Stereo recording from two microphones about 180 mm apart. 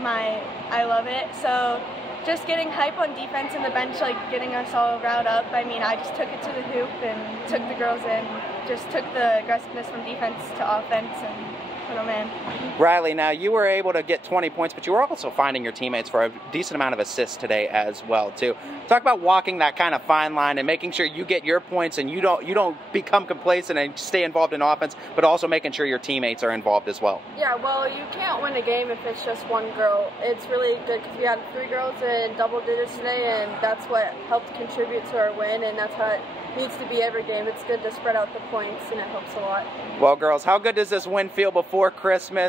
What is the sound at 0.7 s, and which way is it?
Speech, centre (ahead or behind).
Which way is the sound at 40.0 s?
10° right (ahead or behind).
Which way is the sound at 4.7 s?
Centre (ahead or behind).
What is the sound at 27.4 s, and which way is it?
Speech, 20° right (ahead or behind).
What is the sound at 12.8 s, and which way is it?
Speech, 10° right (ahead or behind).